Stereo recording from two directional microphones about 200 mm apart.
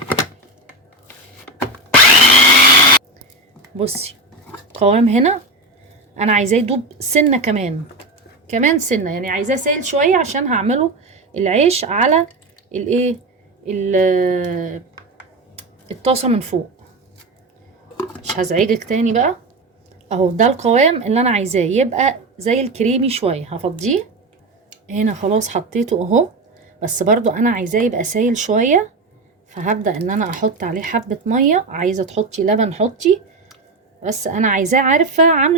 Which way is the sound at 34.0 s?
40° right (ahead or behind).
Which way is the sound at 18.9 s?
35° right (ahead or behind).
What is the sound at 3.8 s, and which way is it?
A woman's voice, 30° right (ahead or behind).